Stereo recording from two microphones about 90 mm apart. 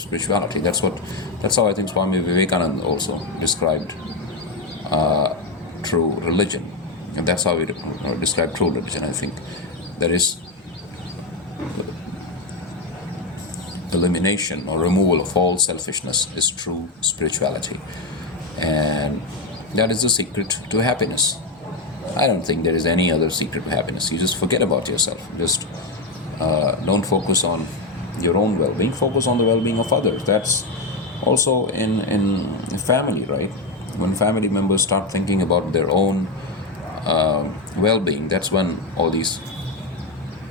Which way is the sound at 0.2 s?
50° left (ahead or behind).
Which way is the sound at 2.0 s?
45° left (ahead or behind).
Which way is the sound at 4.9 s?
50° right (ahead or behind).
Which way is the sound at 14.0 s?
40° left (ahead or behind).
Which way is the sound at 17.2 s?
55° left (ahead or behind).